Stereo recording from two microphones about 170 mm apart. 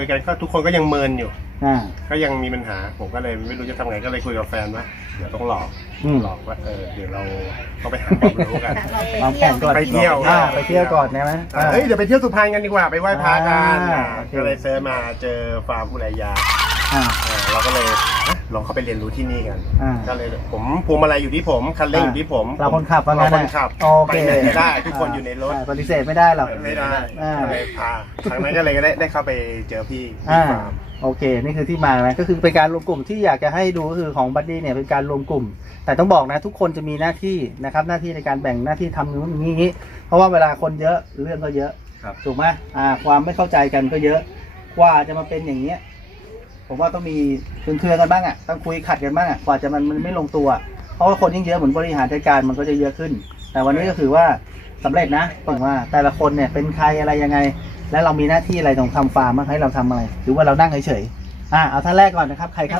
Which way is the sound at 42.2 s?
30° right (ahead or behind).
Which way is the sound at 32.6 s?
5° right (ahead or behind).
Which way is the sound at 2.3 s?
10° right (ahead or behind).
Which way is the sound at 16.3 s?
Centre (ahead or behind).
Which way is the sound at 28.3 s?
15° left (ahead or behind).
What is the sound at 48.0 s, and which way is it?
A man's voice, 25° right (ahead or behind).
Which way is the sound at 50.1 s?
Centre (ahead or behind).